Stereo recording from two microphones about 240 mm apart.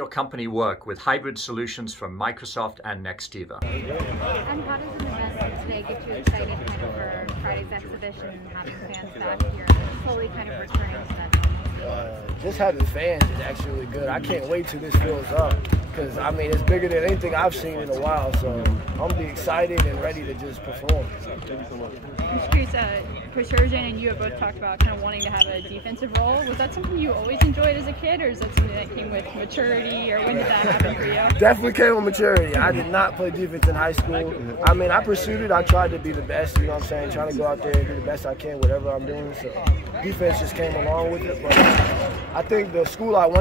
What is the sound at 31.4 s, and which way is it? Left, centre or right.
Speech, centre.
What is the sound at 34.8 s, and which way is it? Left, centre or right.
Speech, centre.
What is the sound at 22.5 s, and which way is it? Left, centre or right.
Speech, right.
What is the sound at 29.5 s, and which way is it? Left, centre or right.
Speech, right.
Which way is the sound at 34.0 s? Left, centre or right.
Left.